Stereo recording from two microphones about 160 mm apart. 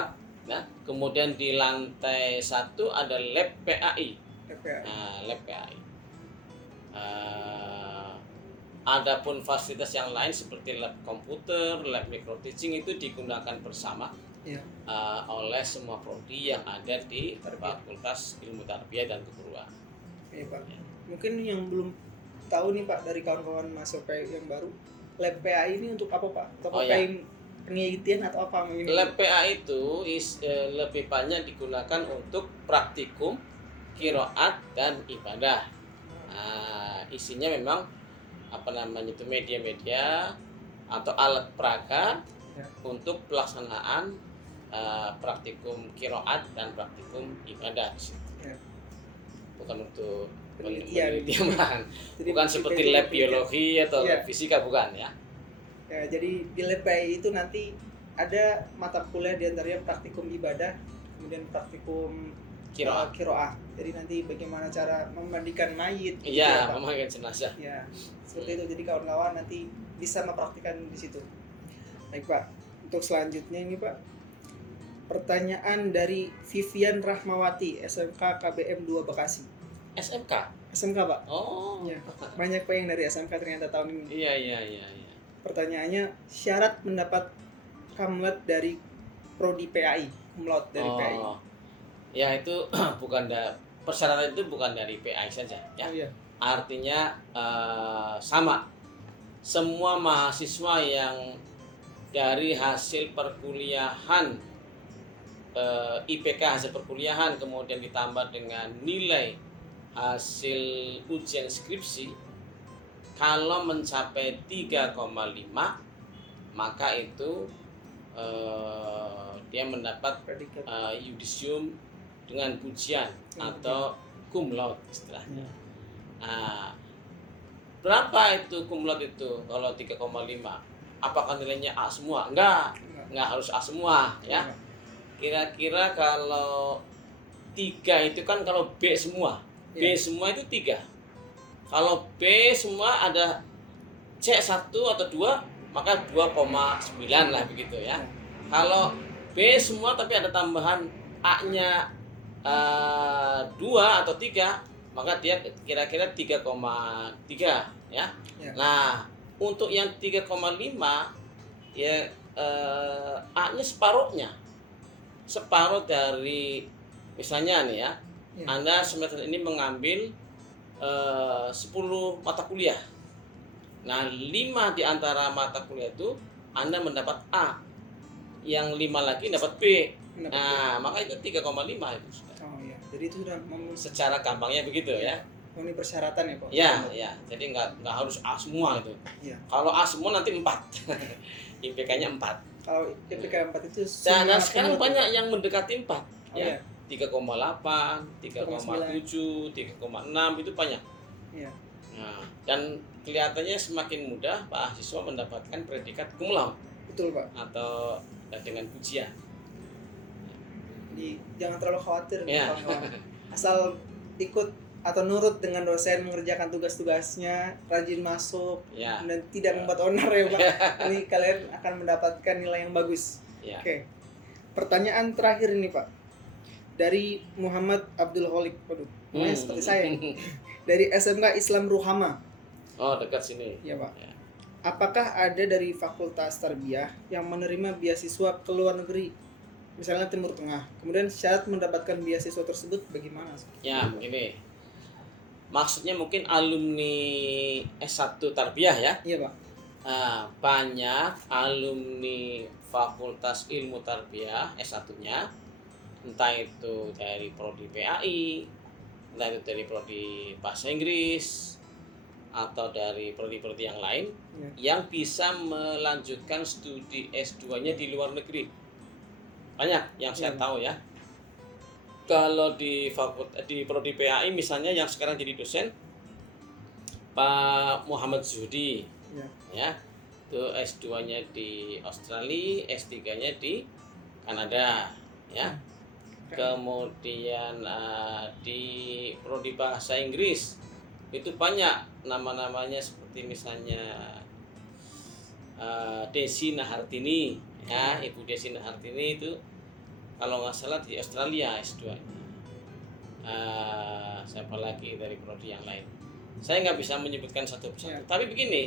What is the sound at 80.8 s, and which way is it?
Speech, 50° right (ahead or behind).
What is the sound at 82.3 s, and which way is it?
Speech, 50° right (ahead or behind).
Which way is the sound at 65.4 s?
55° right (ahead or behind).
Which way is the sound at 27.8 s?
50° right (ahead or behind).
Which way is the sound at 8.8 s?
35° right (ahead or behind).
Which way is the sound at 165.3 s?
35° right (ahead or behind).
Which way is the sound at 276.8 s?
35° right (ahead or behind).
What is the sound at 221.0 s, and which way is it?
A man's voice, 45° right (ahead or behind).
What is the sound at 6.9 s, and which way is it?
Mantra, 35° right (ahead or behind).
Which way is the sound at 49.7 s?
35° right (ahead or behind).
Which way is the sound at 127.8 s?
35° right (ahead or behind).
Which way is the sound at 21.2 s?
55° right (ahead or behind).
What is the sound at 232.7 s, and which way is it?
Speech, 30° right (ahead or behind).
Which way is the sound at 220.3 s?
30° right (ahead or behind).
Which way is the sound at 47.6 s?
40° right (ahead or behind).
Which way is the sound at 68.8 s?
45° right (ahead or behind).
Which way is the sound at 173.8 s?
35° right (ahead or behind).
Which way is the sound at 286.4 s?
30° right (ahead or behind).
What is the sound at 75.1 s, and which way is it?
Speech, 50° right (ahead or behind).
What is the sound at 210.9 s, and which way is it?
Speech, 50° right (ahead or behind).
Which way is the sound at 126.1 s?
35° right (ahead or behind).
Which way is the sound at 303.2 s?
35° right (ahead or behind).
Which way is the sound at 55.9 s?
50° right (ahead or behind).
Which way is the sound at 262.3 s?
30° right (ahead or behind).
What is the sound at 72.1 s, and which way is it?
Speech, 50° right (ahead or behind).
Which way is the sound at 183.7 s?
35° right (ahead or behind).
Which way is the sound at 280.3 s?
30° right (ahead or behind).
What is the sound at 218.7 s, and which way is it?
Speech, 30° right (ahead or behind).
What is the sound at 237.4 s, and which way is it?
Speech, 50° right (ahead or behind).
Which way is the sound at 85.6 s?
50° right (ahead or behind).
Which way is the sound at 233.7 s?
50° right (ahead or behind).